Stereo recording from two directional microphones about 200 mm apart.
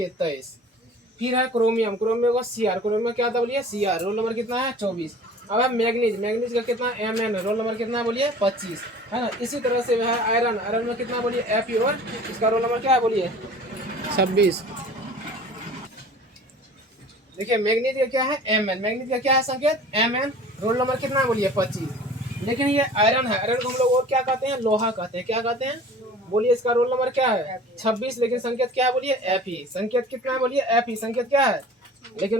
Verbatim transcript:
तेईस। फिर है क्रोमियम, क्रोमियम का सी आर, क्रोमियम में क्या था बोलिए सी आर, रोल नंबर कितना है चौबीस। अब है मैग्नीज, मैग्नीज का कितना एम एन, रोल नंबर कितना है बोलिए पच्चीस, है ना। इसी तरह से है आयरन, आयरन में कितना बोलिए एफ ई और इसका रोल नंबर क्या है बोलिए छब्बीस। देखिए मैग्नीज का क्या है एम एन, मैग्नीज का क्या है संकेत एम एन, रोल नंबर कितना है बोलिए पच्चीस। लेकिन ये आयरन है, आयरन को हम लोग और क्या कहते हैं लोहा कहते हैं, क्या कहते हैं बोलिए इसका रोल नंबर क्या है छब्बीस, लेकिन संकेत क्या है बोलिए एफ ई, संकेत कितना है बोलिए एफ ई, संकेत क्या है लेकिन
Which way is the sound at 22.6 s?
30° right (ahead or behind).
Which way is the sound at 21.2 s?
15° right (ahead or behind).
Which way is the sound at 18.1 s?
20° right (ahead or behind).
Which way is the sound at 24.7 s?
30° right (ahead or behind).